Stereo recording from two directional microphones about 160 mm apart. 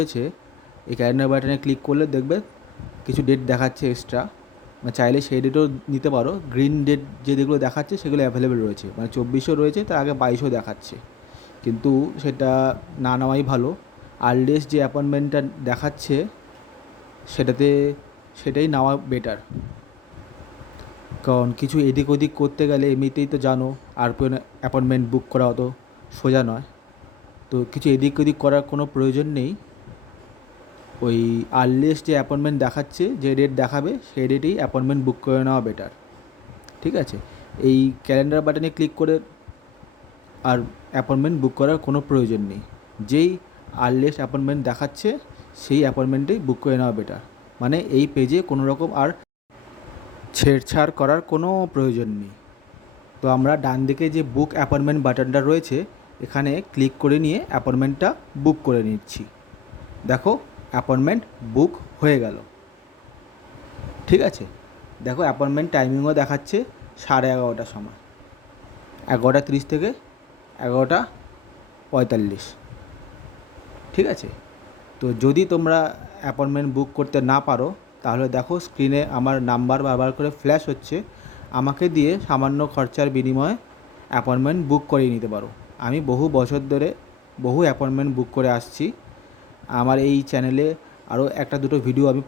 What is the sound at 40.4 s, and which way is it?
Speech, 55° left (ahead or behind).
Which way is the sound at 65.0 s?
35° left (ahead or behind).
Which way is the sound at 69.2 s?
45° left (ahead or behind).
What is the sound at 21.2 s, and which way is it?
A man's voice, 50° left (ahead or behind).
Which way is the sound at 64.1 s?
45° left (ahead or behind).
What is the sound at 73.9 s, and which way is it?
Speech, 40° left (ahead or behind).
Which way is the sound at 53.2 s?
50° left (ahead or behind).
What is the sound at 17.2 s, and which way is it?
A man's voice, 50° left (ahead or behind).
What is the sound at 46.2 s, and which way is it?
Speech, 50° left (ahead or behind).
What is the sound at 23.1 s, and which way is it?
Speech, 50° left (ahead or behind).